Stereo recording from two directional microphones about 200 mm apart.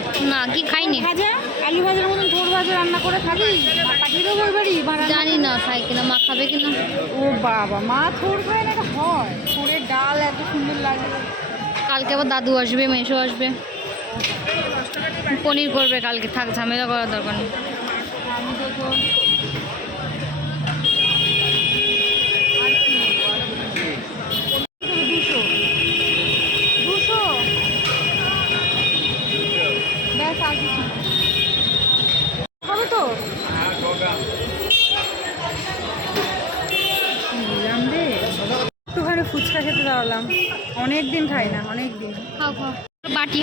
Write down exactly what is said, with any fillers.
না কি খাইনি ভাজা আলু ভাজার মতন ঝোল ভাজা রান্না করে খাবি পাঠিয়ে দেবো বাড়ি জানি না খাই কিনা মা খাবে কিনা ও বাবা মা থোর খায় না হয় থোরের ডাল এত সুন্দর লাগে কালকে আবার দাদু আসবে মেশো আসবে পনির করবে কালকে থাক ঝামেলা করার দরকার নেই আমি তো তো হবে তো একটুখানি ফুচকা খেতে দাঁড়ালাম অনেক দিন খাই না অনেক দিন খাও খাও বাটি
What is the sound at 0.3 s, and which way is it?
A woman's voice, centre (ahead or behind).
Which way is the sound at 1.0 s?
35° left (ahead or behind).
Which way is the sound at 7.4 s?
10° right (ahead or behind).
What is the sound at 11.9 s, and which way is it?
Speech, 15° right (ahead or behind).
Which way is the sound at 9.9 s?
25° right (ahead or behind).